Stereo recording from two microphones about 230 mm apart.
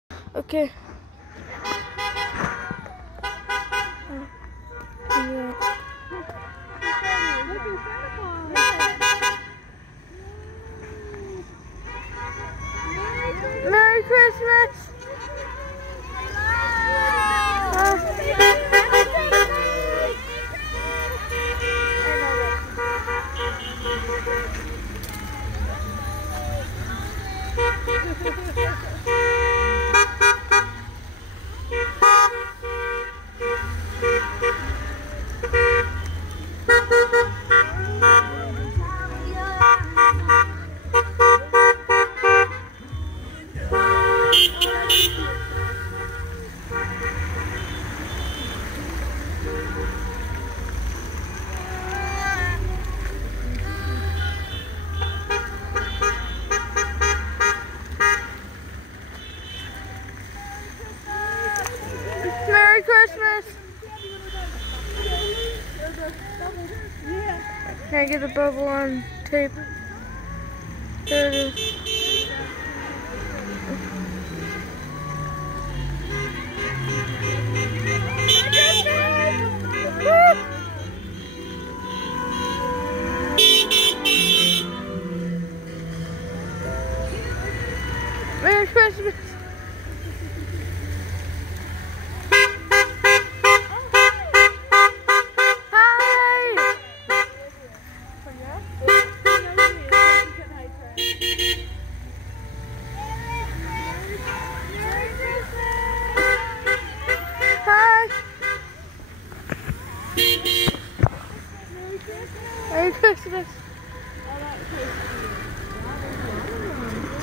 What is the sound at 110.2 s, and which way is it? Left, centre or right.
Vehicle, right.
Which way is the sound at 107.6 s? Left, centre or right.
Centre.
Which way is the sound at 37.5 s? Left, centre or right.
Left.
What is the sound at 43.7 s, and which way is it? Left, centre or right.
Car, right.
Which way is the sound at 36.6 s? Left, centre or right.
Right.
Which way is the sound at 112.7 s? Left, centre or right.
Centre.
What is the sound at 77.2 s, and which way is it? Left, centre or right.
Music, left.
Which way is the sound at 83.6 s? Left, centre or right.
Centre.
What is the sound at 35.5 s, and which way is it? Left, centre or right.
Car, left.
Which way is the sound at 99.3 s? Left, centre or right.
Right.